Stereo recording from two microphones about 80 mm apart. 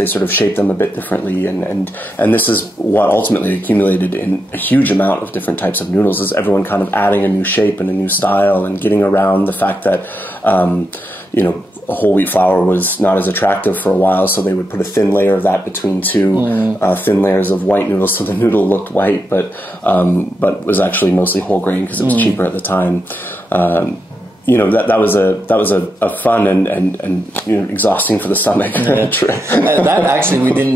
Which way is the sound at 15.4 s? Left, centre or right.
Left.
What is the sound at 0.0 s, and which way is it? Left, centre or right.
Speech, left.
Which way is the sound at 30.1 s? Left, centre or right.
Right.